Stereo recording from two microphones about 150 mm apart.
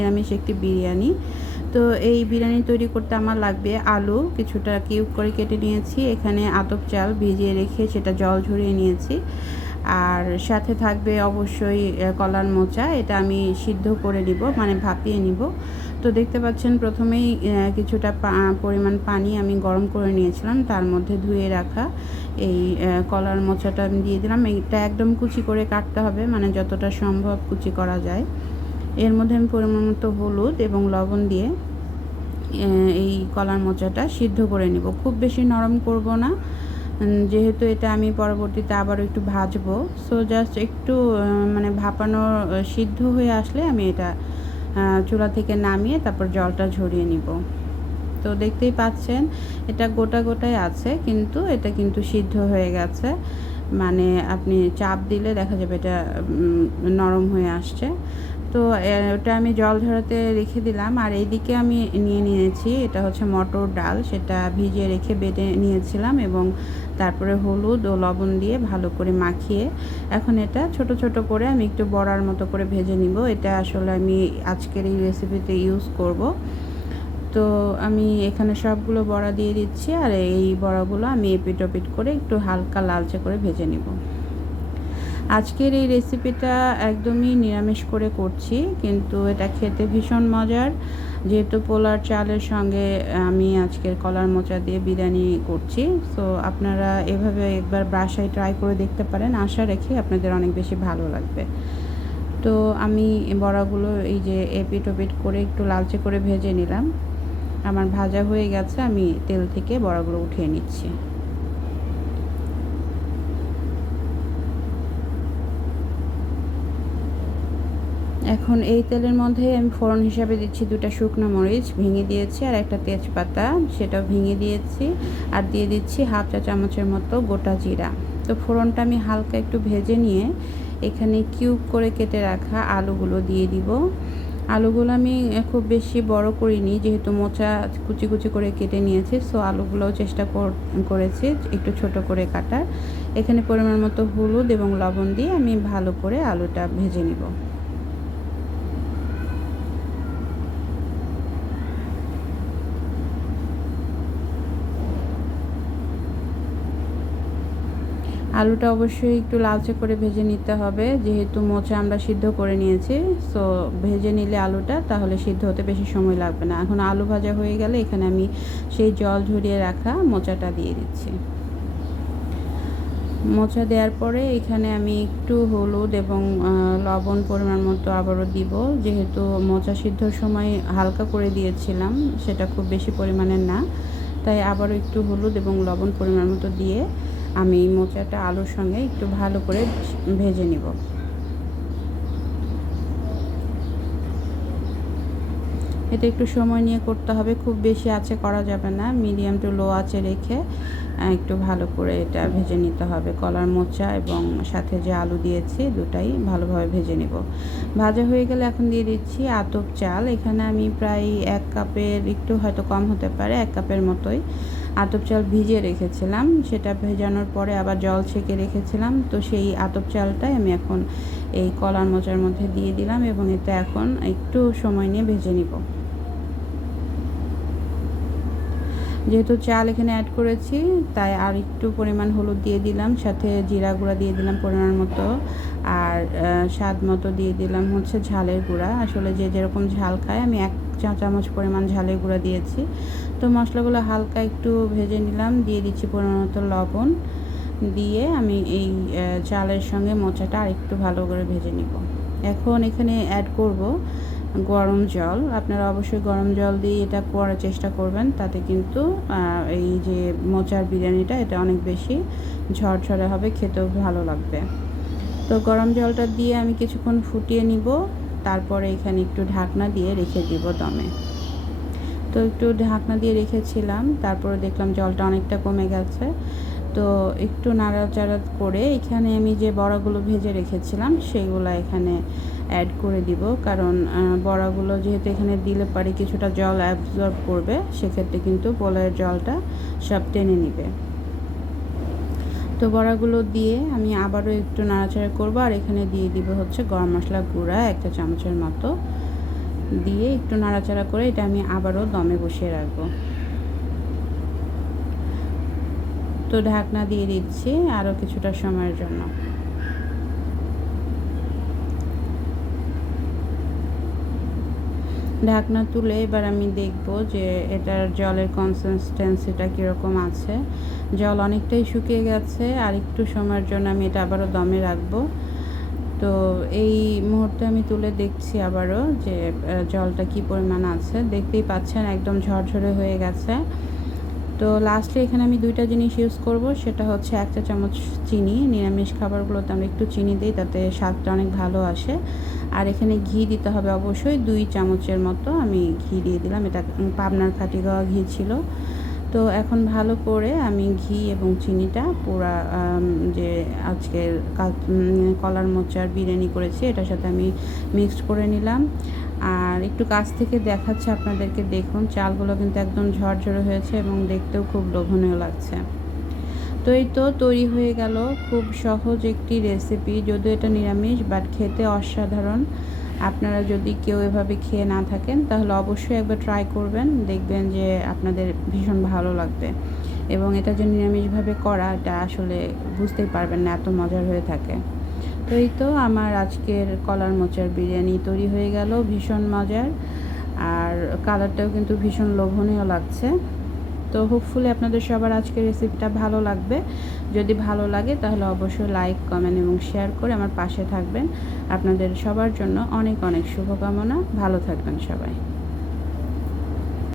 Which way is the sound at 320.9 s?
10° left (ahead or behind).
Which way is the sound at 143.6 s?
Centre (ahead or behind).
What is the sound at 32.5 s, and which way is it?
A woman's voice, 10° left (ahead or behind).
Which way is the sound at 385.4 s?
10° left (ahead or behind).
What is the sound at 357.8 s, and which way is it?
A woman's voice, 15° left (ahead or behind).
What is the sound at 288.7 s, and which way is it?
Speech, 15° left (ahead or behind).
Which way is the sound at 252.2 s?
20° left (ahead or behind).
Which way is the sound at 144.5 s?
5° left (ahead or behind).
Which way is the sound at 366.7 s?
10° left (ahead or behind).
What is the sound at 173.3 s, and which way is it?
A woman's voice, 15° left (ahead or behind).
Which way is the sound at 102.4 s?
5° left (ahead or behind).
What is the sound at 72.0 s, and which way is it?
A woman's voice, 15° left (ahead or behind).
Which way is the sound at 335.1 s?
15° left (ahead or behind).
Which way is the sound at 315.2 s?
20° left (ahead or behind).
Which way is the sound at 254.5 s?
15° left (ahead or behind).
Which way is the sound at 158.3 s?
10° left (ahead or behind).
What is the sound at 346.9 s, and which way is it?
A woman's voice, 20° left (ahead or behind).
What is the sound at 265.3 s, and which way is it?
A woman's voice, 20° left (ahead or behind).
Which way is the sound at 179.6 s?
15° left (ahead or behind).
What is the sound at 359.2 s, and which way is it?
A woman's voice, 15° left (ahead or behind).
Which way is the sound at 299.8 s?
15° left (ahead or behind).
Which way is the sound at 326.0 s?
15° left (ahead or behind).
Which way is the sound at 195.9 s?
10° left (ahead or behind).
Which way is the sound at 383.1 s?
15° left (ahead or behind).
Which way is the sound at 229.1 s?
15° left (ahead or behind).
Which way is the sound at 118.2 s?
15° left (ahead or behind).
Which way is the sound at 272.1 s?
15° left (ahead or behind).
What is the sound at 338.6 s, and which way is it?
A woman's voice, 10° left (ahead or behind).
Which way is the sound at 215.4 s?
10° left (ahead or behind).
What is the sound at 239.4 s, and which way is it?
A woman's voice, 15° left (ahead or behind).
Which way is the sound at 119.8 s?
5° left (ahead or behind).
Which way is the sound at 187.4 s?
20° left (ahead or behind).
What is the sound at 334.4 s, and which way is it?
Speech, 15° left (ahead or behind).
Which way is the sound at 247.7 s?
20° left (ahead or behind).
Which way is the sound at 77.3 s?
10° left (ahead or behind).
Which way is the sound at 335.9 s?
10° left (ahead or behind).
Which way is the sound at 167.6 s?
10° left (ahead or behind).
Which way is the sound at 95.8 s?
5° left (ahead or behind).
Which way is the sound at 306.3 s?
15° left (ahead or behind).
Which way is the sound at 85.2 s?
10° left (ahead or behind).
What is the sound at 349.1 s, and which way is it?
A woman's voice, 15° left (ahead or behind).